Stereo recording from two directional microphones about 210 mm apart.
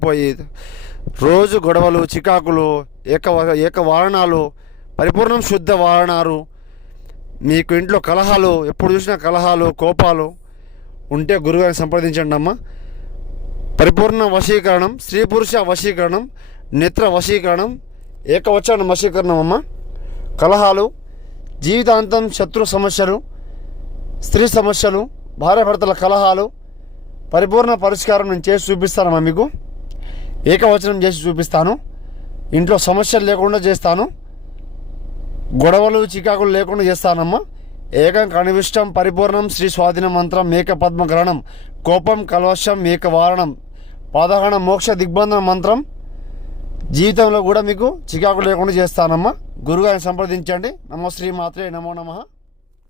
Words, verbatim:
పోయి రోజు గొడవలు, చికాకులు, ఏక ఏక వారణాలు, పరిపూర్ణం శుద్ధ వారణాలు, మీకు ఇంట్లో కలహాలు, ఎప్పుడు చూసినా కలహాలు, కోపాలు ఉంటే గురుగారిని సంప్రదించండి అమ్మ. పరిపూర్ణ వశీకరణం, స్త్రీ పురుష వశీకరణం, నేత్ర వశీకరణం, ఏకవచన వశీకరణం అమ్మ. కలహాలు, జీవితాంతం శత్రు సమస్యలు, స్త్రీ సమస్యలు, భార్యాభర్తల కలహాలు పరిపూర్ణ పరిష్కారం నేను చేసి చూపిస్తానమ్మా. మీకు ఏకవచనం చేసి చూపిస్తాను. ఇంట్లో సమస్యలు లేకుండా చేస్తాను. గొడవలు, చికాకులు లేకుండా చేస్తానమ్మా. ఏకం కనివిష్టం పరిపూర్ణం శ్రీ స్వాధీన మంత్రం మేక పద్మ గ్రహణం కోపం కల్వశం మేక వారణం పాదగణ మోక్ష దిగ్బంధన మంత్రం జీవితంలో కూడా మీకు చికాకు లేకుండా చేస్తానమ్మా. గురుగారిని సంప్రదించండి. నమో శ్రీ మాత్రే నమో నమః.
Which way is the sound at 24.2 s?
20° left (ahead or behind).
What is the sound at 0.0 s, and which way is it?
Speech, 50° left (ahead or behind).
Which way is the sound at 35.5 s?
25° left (ahead or behind).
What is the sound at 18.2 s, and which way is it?
Speech, 30° left (ahead or behind).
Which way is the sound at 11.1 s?
35° left (ahead or behind).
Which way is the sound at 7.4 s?
50° left (ahead or behind).